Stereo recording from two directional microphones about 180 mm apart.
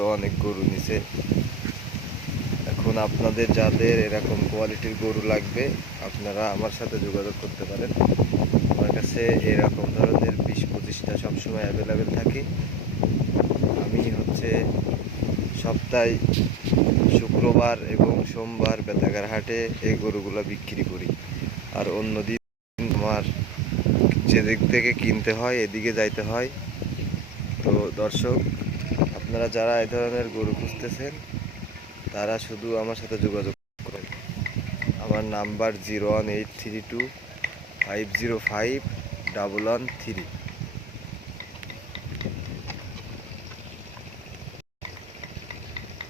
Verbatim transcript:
অনেক গরু নিছে। এখন আপনাদের যাদের এরকম কোয়ালিটির গরু লাগবে আপনারা আমার সাথে যোগাযোগ করতে পারেন। আমার কাছে এরকম ধরনের বিশ পঁচিশটা সবসময় অ্যাভেলেবেল থাকে। আমি হচ্ছে সপ্তাহে শুক্রবার এবং সোমবার বেতাগার হাটে এই গরুগুলো বিক্রি করি। আর অন্যদিন আমার যেদিক থেকে কিনতে হয় এদিকে যাইতে হয়। তো দর্শক, আপনারা যারা এই ধরনের গরু খুঁজতেছেন তারা শুধু আমার সাথে যোগাযোগ করেন। আমার number zero one eight three two five zero five double one three.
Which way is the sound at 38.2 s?
10° left (ahead or behind).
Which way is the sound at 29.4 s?
5° left (ahead or behind).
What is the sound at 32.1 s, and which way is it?
Speech, 5° left (ahead or behind).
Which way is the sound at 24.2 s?
5° left (ahead or behind).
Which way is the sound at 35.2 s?
10° left (ahead or behind).